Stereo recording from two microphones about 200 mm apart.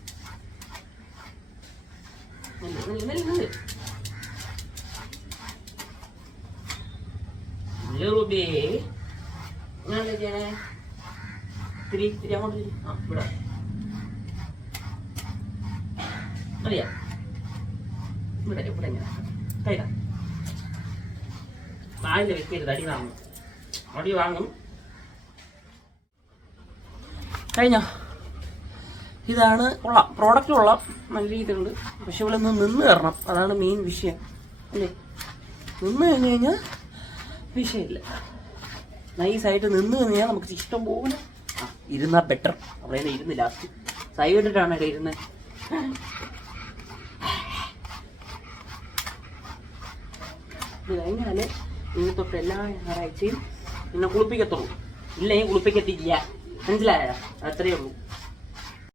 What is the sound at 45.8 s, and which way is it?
Dog, 10° left (ahead or behind).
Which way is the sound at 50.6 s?
5° left (ahead or behind).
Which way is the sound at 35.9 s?
15° right (ahead or behind).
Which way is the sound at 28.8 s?
15° right (ahead or behind).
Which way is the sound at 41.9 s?
15° right (ahead or behind).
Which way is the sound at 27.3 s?
5° right (ahead or behind).